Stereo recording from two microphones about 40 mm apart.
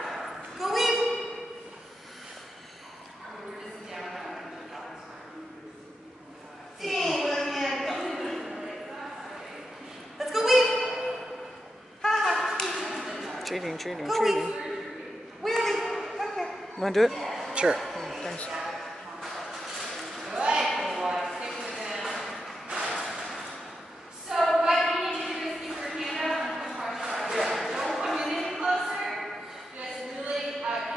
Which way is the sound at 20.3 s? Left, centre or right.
Centre.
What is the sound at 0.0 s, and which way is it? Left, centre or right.
Ping, centre.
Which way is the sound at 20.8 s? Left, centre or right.
Centre.